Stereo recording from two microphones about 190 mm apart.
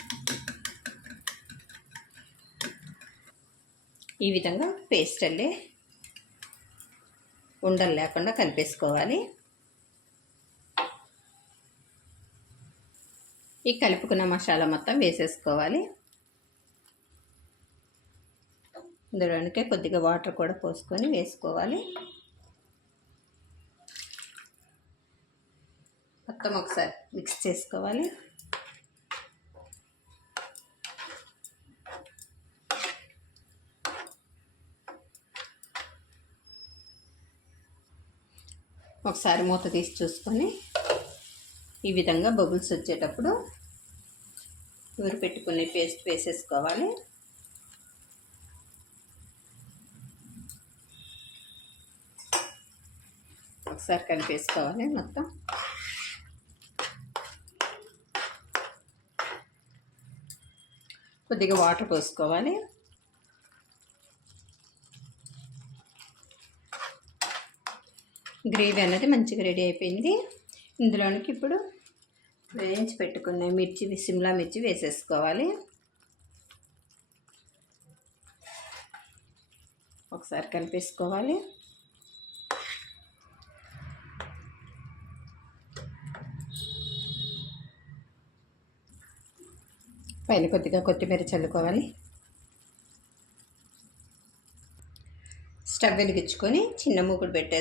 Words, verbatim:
ఈ విధంగా పేస్ట్ అల్లే ఉండలు లేకుండా కలిపేసుకోవాలి. ఈ కలుపుకున్న మసాలా మొత్తం వేసేసుకోవాలి. ఇందులోనికే కొద్దిగా వాటర్ కూడా పోసుకొని వేసుకోవాలి. మొత్తం ఒకసారి మిక్స్ చేసుకోవాలి. ఒకసారి మూత తీసి చూసుకొని ఈ విధంగా బబుల్స్ వచ్చేటప్పుడు ఊరి పెట్టుకునే పేస్ట్ వేసేసుకోవాలి. ఒకసారి కలిపేసుకోవాలి మొత్తం. కొద్దిగా వాటర్ పోసుకోవాలి. గ్రేవీ అనేది మంచిగా రెడీ అయిపోయింది. ఇందులోనికి ఇప్పుడు వేయించి పెట్టుకున్న మిర్చి సిమ్లా మిర్చి వేసేసుకోవాలి. ఒకసారి కలిపేసుకోవాలి. పైన కొద్దిగా కొత్తిమీర చల్లుకోవాలి. స్టవ్ వెలిగించుకొని చిన్న మూకుడు పెట్టే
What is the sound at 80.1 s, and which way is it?
Speech, 45° left (ahead or behind).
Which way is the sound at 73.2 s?
45° left (ahead or behind).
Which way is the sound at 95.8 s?
50° left (ahead or behind).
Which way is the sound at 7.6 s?
45° left (ahead or behind).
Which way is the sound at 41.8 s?
45° left (ahead or behind).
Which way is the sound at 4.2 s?
45° left (ahead or behind).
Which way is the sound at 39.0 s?
45° left (ahead or behind).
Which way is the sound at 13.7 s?
40° left (ahead or behind).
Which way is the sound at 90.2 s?
40° left (ahead or behind).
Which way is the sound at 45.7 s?
40° left (ahead or behind).